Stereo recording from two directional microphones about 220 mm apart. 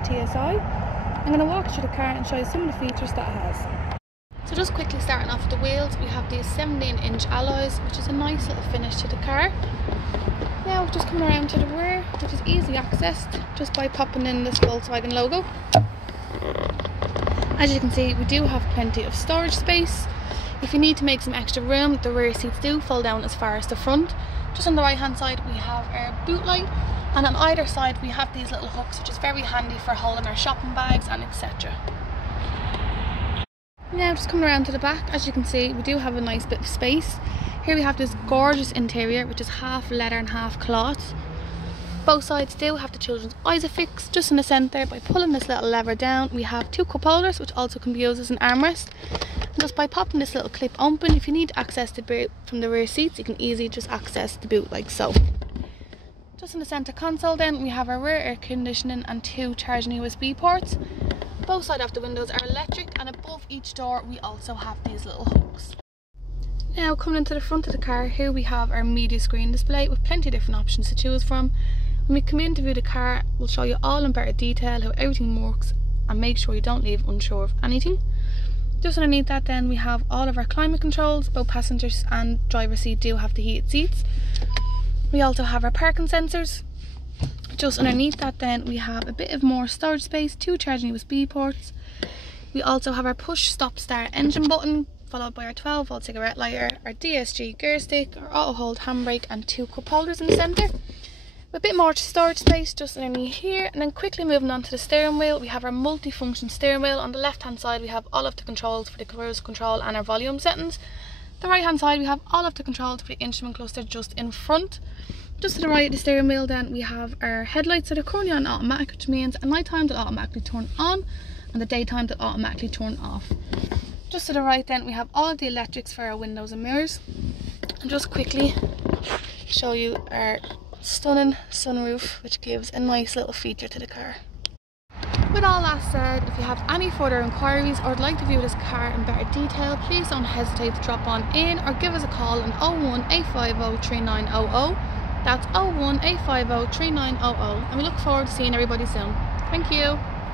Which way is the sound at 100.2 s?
45° right (ahead or behind).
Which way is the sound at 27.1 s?
5° right (ahead or behind).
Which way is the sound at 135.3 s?
5° right (ahead or behind).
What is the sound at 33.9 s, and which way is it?
Speech, 5° right (ahead or behind).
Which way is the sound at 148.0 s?
20° right (ahead or behind).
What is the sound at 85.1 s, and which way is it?
Speech, 5° left (ahead or behind).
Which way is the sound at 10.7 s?
25° left (ahead or behind).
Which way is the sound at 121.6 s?
5° left (ahead or behind).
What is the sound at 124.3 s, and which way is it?
Speech, 10° left (ahead or behind).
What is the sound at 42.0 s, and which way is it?
Speech, 5° right (ahead or behind).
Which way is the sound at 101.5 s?
Centre (ahead or behind).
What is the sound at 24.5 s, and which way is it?
A woman's voice, 5° left (ahead or behind).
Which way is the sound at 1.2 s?
10° right (ahead or behind).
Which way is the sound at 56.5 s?
10° left (ahead or behind).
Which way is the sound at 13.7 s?
Centre (ahead or behind).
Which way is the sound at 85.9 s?
5° left (ahead or behind).